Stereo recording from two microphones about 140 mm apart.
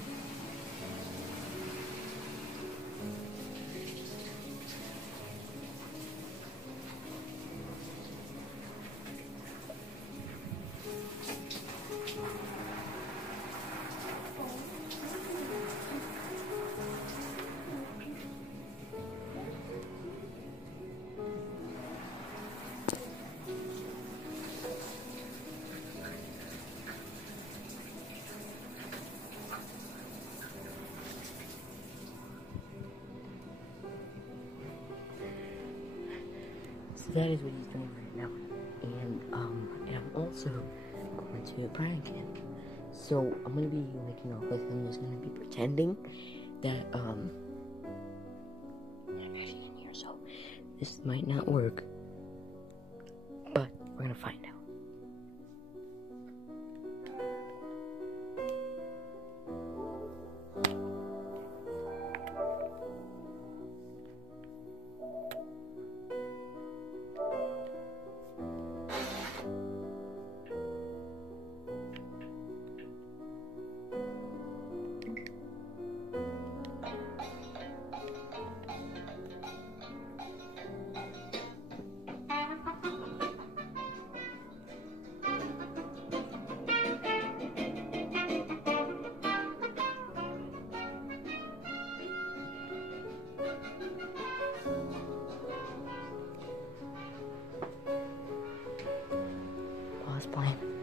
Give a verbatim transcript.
That is what he's doing right now, and um, and I'm also going to prank him. So I'm gonna be like, you know, with him is gonna be pretending that um, I'm actually in here. So this might not work, but we're gonna find out. Plan.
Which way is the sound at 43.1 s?
35° left (ahead or behind).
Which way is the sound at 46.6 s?
40° left (ahead or behind).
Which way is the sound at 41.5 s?
35° left (ahead or behind).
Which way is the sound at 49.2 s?
35° left (ahead or behind).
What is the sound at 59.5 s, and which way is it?
Music, centre (ahead or behind).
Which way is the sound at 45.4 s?
5° left (ahead or behind).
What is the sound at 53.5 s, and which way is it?
Speech, centre (ahead or behind).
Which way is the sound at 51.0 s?
35° left (ahead or behind).